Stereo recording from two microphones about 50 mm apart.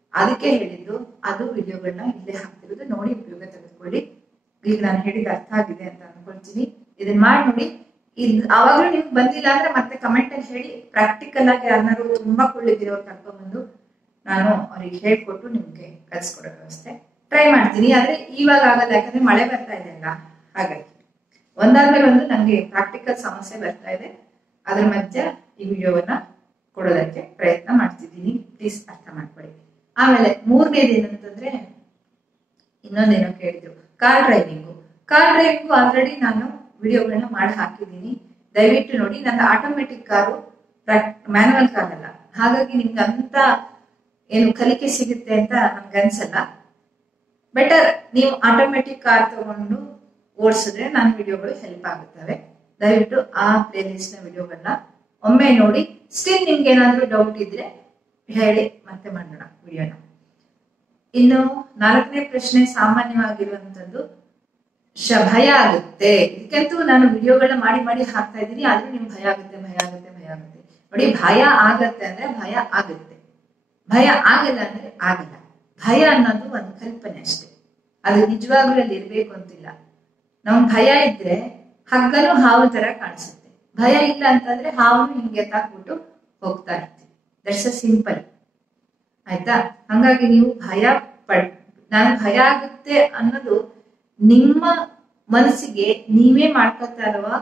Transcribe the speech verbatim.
ಅದಕ್ಕೆ ಹೇಳಿದ್ದು, ಅದು ವಿಡಿಯೋಗಳನ್ನ ಇಲ್ಲೇ ಹಾಕ್ತಿರೋದು, ನೋಡಿ ಉಪಯೋಗ ತೆಗೆದುಕೊಳ್ಳಿ. ಈಗ ನಾನು ಹೇಳಿದ ಅರ್ಥ ಆಗಿದೆ ಅಂತ ಅನ್ಕೊಳ್ತೀನಿ. ಇದನ್ನ ಮಾಡಿ ನೋಡಿ. ಇದು ಅವಾಗ್ಲೂ ನಿಮ್ಗೆ ಬಂದಿಲ್ಲ ಅಂದ್ರೆ ಮತ್ತೆ ಕಮೆಂಟ್ ಅಲ್ಲಿ ಹೇಳಿ. ಪ್ರಾಕ್ಟಿಕಲ್ ಆಗಿ ಯಾರು ತುಂಬಾ ಕುಳ್ಳಿದ್ದೀರೋ ಕರ್ಕೊಂಡ್ಬಂದು ನಾನು ಅವ್ರಿಗೆ ಹೇಳ್ಕೊಟ್ಟು ನಿಮ್ಗೆ ಕಲ್ಸ್ಕೊಡೋ ವ್ಯವಸ್ಥೆ ಟ್ರೈ ಮಾಡ್ತೀನಿ. ಆದ್ರೆ ಇವಾಗ ಆಗಲ್ಲ, ಯಾಕಂದ್ರೆ ಮಳೆ ಬರ್ತಾ ಇದೆ ಅಲ್ಲ, ಹಾಗಾಗಿ ಒಂದಾದ್ಮೇಲೆ ಒಂದು ನಂಗೆ ಪ್ರಾಕ್ಟಿಕಲ್ ಸಮಸ್ಯೆ ಬರ್ತಾ ಇದೆ. ಅದ್ರ ಮಧ್ಯೆ ಈ ವಿಡಿಯೋವನ್ನ ಕೊಡೋದಕ್ಕೆ ಪ್ರಯತ್ನ ಮಾಡ್ತಿದ್ದೀನಿ, ಪ್ಲೀಸ್ ಅರ್ಥ ಮಾಡ್ಕೊಳ್ಳಿ. ಆಮೇಲೆ ಮೂರನೇದು ಏನಂತಂದ್ರೆ, ಇನ್ನೊಂದೇನೋ ಕೇಳಿದ್ರು, car driving. Car driving already ನಾನು ವಿಡಿಯೋಗಳನ್ನ ಮಾಡಿ ಹಾಕಿದ್ದೀನಿ, ದಯವಿಟ್ಟು ನೋಡಿ. ನನ್ನ ಆಟೋಮೆಟಿಕ್ ಕಾರು, ಮ್ಯಾನುವಲ್ ಕಾರ್ ಅಲ್ಲ, ಹಾಗಾಗಿ ನಿಮ್ಗೆ ಅಂತ ಏನು ಕಲಿಕೆ ಸಿಗುತ್ತೆ ಅಂತ ನನ್ಗೆ ಅನ್ಸಲ್ಲ. ಬೆಟರ್ ನೀವು ಆಟೋಮೆಟಿಕ್ ಕಾರ್ ತಗೊಂಡು ಓಡಿಸಿದ್ರೆ ನನ್ನ ವಿಡಿಯೋಗಳು ಹೆಲ್ಪ್ ಆಗುತ್ತವೆ. ದಯವಿಟ್ಟು ಆ ಪ್ಲೇ ಲಿಸ್ಟ್ ನ ವಿಡಿಯೋಗಳನ್ನ ಒಮ್ಮೆ ನೋಡಿ. ಸ್ಟಿಲ್ ನಿಮ್ಗೆ ಏನಾದ್ರೂ ಡೌಟ್ ಇದ್ರೆ ಹೇಳಿ, ಮತ್ತೆ ಮಾಡೋಣ ವಿಡಿಯೋನ. ಇನ್ನು ನಾಲ್ಕನೇ ಪ್ರಶ್ನೆ ಸಾಮಾನ್ಯವಾಗಿರುವಂತದ್ದು, ಭಯ ಆಗುತ್ತೆ. ಇದಕ್ಕಂತೂ ನಾನು ವಿಡಿಯೋಗಳನ್ನ ಮಾಡಿ ಮಾಡಿ ಹಾಕ್ತಾ ಇದ್ದೀನಿ, ಆದ್ರೂ ನಿಮ್ಗೆ ಭಯ ಆಗುತ್ತೆ ಭಯ ಆಗುತ್ತೆ ಭಯ ಆಗುತ್ತೆ. ನೋಡಿ, ಭಯ ಆಗತ್ತೆ ಅಂದ್ರೆ ಭಯ ಆಗುತ್ತೆ, ಭಯ ಆಗಲ್ಲ ಅಂದ್ರೆ ಆಗಲ್ಲ. ಭಯ ಅನ್ನೋದು ಒಂದು ಕಲ್ಪನೆ ಅಷ್ಟೇ, ಅದು ನಿಜವಾಗ್ಲೂ ಅಲ್ಲಿ ಇರ್ಬೇಕು ಅಂತಿಲ್ಲ. ನಮ್ ಭಯ ಇದ್ರೆ ಹಗ್ಗನು ಹಾವು ತರ ಕಾಣಿಸುತ್ತೆ, ಭಯ ಇಲ್ಲ ಅಂತಂದ್ರೆ ಹಾವನ್ನು ಹಿಂಗೆ ತಾಕ್ಬಿಟ್ಟು ಹೋಗ್ತಾ ಇರ್ತೀವಿ. ದಟ್ಸ್ ಅ ಸಿಂಪಲ್, ಆಯ್ತಾ? ಹಂಗಾಗಿ ನೀವು ಭಯ ಪಡ್ ನಾನು ಭಯ ಆಗುತ್ತೆ ಅನ್ನೋದು ನಿಮ್ಮ ಮನಸ್ಸಿಗೆ ನೀವೇ ಮಾಡ್ಕೊತಾ ಇರುವ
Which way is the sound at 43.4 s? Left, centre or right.
Right.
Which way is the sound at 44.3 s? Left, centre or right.
Centre.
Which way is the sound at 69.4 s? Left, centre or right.
Centre.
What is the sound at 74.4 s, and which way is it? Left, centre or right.
A woman's voice, centre.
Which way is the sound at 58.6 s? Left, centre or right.
Centre.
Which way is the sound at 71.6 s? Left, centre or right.
Centre.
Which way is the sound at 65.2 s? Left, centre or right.
Centre.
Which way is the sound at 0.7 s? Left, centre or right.
Centre.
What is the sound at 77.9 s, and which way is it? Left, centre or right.
A woman's voice, centre.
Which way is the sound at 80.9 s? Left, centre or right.
Right.